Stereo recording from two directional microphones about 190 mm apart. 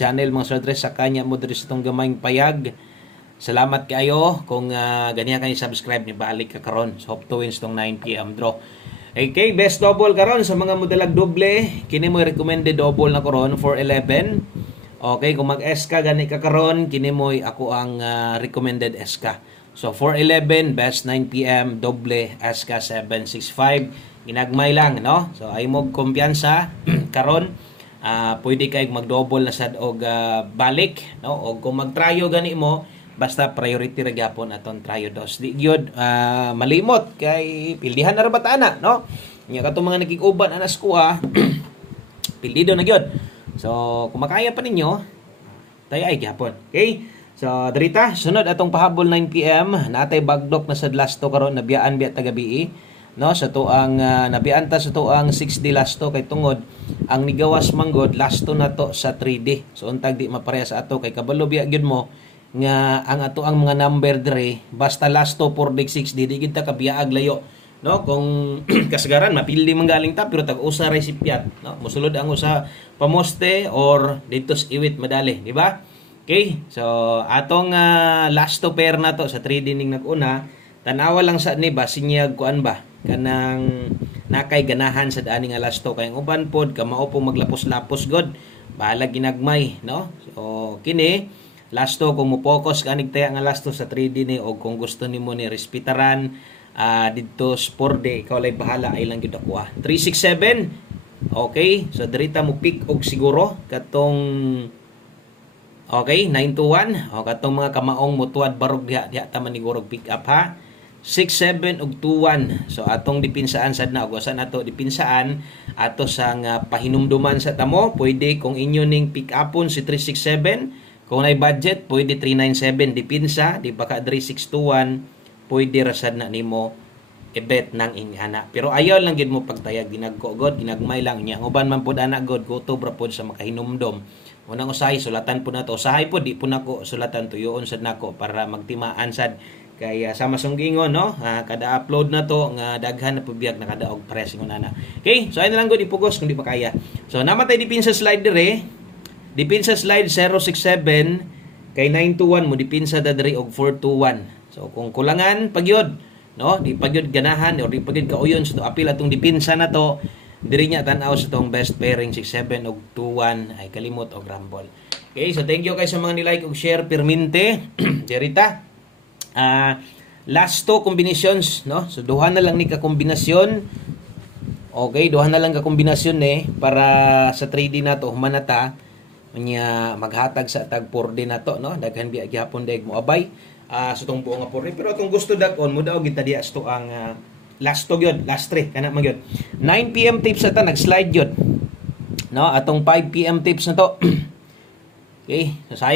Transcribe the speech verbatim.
channel mga Sir Andres sa kanya mo diri sa itong gamayng payag. Salamat kayo kung uh, ganiya kayo subscribe ni balik ka karon. So hope to wins tong nine p m draw. Okay, best double karon sa mga modelag doble. Kini mo recommended double na karon for eleven. Okay, kung mag-S ka gani ka karon, kini mo ako ang uh, recommended S ka. So for eleven best nine p m doble S ka seven sixty-five. Ginagmay lang, no? So ay mo kumpiyansa karon. Uh, pwede kayo mag-double na sad og uh, balik, no? O kung mag-tryo gani mo, basta priority ra gyapon aton tryo dos. Di gyud uh, malimot kay pildihan na ra batana, no? Nya kadto mga nagig-uban anas ko ah. Pildido na gyud. So kung makaya pa ninyo, tayo ay gyapon. Okay? So dirita sunod atong pahabol nine p m natay bagdok na sad last to karon nabiyaan biya tagabi. No, sa tuang uh, nabianta sa tuang six D last to kay tungod ang nigawas manggod last to na to sa three D. So untag di mapareha sa ato kay kabalo biya gyud mo nga ang ato ang mga number dire basta last to four D six D di gid ta kabiyaag layo, no? Kung kasagaran mapildi man galing ta pero tag-usa resipyat, no? Mosulod ang usa pamoste or dito sa iwit madali, di ba? Okay? So atong uh, last to pair na to sa three D ning nag-una, tanawa lang sa ni ba sinyag kuan ba kanang nakay ganahan sa daan nga last to kay uban pod ka mao po maglapos-lapos god bahala ginagmay, no? So kini last to kung mo focus kanig taya nga last to sa three D ni o kung gusto nimo ni respetaran uh, didto sa four D ikaw lay bahala ay lang gyud ako ah. three six seven. Okay, so dirita mo pick og siguro katong okay nine two one o katong mga kamaong mutuad barog diha diha ta man nigurog pick up ha. six seven ug two one. So atong dipinsaan sad na ug asa nato dipinsaan ato sang uh, pahinumduman sa tamo, pwede kung inyo ning pick upon si three six seven, kung nay budget pwede three nine seven dipinsa, di ba ka three six two one pwede rasad na nimo i-bet nang ingana. Pero ayaw lang gid mo pagtayag ginagko god, ginagmay lang niya. Uban man pud ana god kutob ra pod sa makahinumdom. Unang usahay sulatan pud nato. Usahay pud di pud nako sulatan tuyoon sad nako para magtimaan sad. Kaya sa masunggingon, no? Uh, kada upload na to nga daghan na pubiyag na kada og press ngunana. Okay? So ay na lang gud ipugos kung di pa kaya. So namatay dipin sa slide dire. Dipin sa slide zero six seven kay nine two one mo dipin sa dadre og four two one. So kung kulangan pagyod, no? Di pagyod ganahan or di pagyod kauyon sa so, apil atong dipinsa na to. Diri nya tan-aw sa tong best pairing six seven og two one ay kalimot og rumble. Okay? So thank you kay sa mga ni-like og share perminte. Jerita. Uh, last two combinations, no? So duha na lang ni ka kombinasyon. Okay, duha na lang ka kombinasyon eh para sa three D na to humanata nya maghatag sa tag four D na to, no? Daghan biya gyapon daig mo abay uh, sa tong buo nga four D pero atong gusto dag-on mo daw gid ta diya sto ang uh, last two gyud, last three kana man gyud. nine p m tips ata nag-slide gyud. No, atong five p m tips na to. Okay, so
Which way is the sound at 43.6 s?
30° left (ahead or behind).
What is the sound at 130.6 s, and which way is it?
Speech, 35° left (ahead or behind).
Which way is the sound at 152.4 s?
40° left (ahead or behind).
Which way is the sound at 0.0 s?
30° left (ahead or behind).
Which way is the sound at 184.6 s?
45° left (ahead or behind).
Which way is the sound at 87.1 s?
40° left (ahead or behind).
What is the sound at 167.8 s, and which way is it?
Speech, 25° left (ahead or behind).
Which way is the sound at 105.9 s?
40° left (ahead or behind).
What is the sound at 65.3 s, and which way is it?
Speech, 30° left (ahead or behind).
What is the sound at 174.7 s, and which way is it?
A man's voice, 20° left (ahead or behind).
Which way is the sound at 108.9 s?
30° left (ahead or behind).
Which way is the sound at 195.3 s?
25° left (ahead or behind).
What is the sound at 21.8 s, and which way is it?
A man's voice, 30° left (ahead or behind).